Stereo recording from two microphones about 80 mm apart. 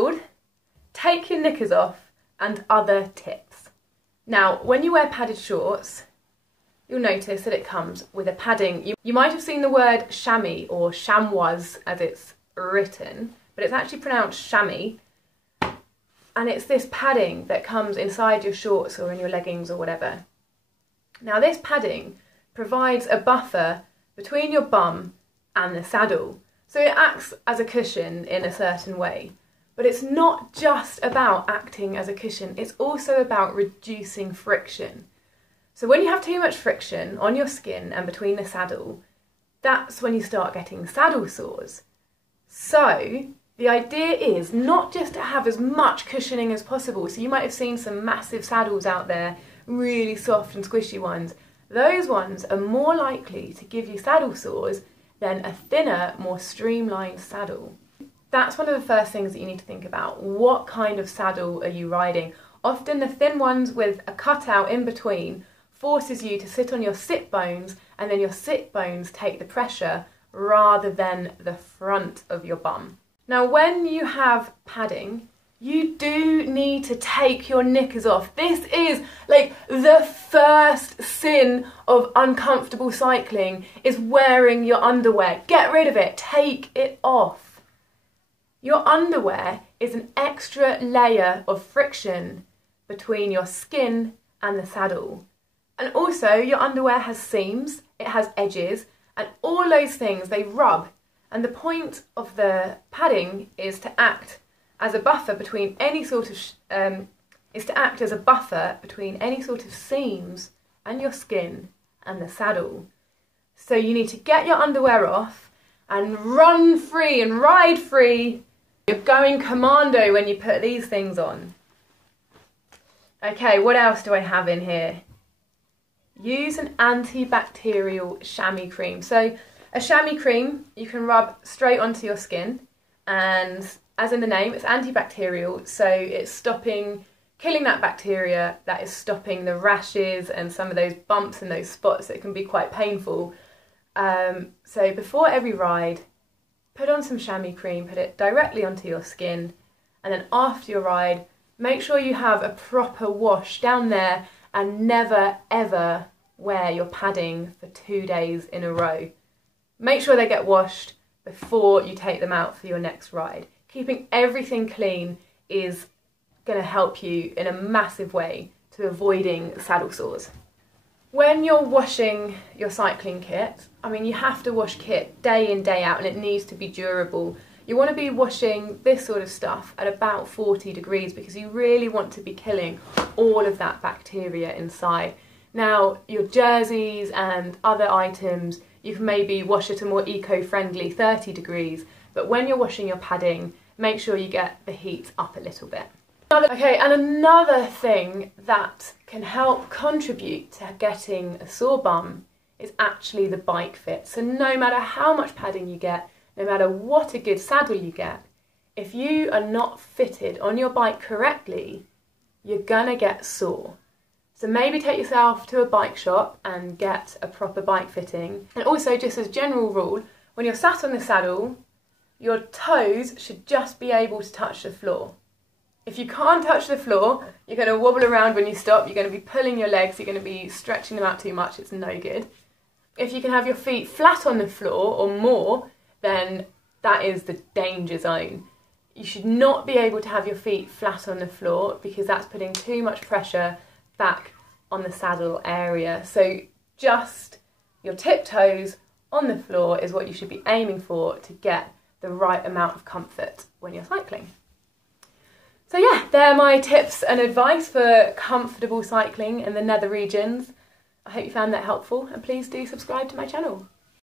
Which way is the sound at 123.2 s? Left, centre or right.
Centre.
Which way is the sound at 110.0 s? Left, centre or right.
Centre.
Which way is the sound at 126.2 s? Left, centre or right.
Centre.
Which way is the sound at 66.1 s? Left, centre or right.
Centre.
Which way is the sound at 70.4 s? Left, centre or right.
Centre.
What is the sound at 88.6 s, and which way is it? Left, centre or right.
A woman's voice, centre.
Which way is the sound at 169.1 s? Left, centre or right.
Centre.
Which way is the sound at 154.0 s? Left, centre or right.
Centre.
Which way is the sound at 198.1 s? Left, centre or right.
Centre.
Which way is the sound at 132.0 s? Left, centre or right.
Centre.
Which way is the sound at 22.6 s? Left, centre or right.
Centre.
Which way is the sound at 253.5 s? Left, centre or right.
Centre.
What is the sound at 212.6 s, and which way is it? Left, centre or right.
A woman's voice, centre.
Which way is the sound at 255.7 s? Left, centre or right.
Centre.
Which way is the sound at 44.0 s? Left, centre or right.
Centre.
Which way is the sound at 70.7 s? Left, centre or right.
Centre.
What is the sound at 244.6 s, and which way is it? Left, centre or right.
A woman's voice, centre.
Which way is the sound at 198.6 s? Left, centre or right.
Centre.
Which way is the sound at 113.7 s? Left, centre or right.
Centre.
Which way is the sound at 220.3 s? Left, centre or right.
Centre.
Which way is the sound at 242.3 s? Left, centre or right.
Centre.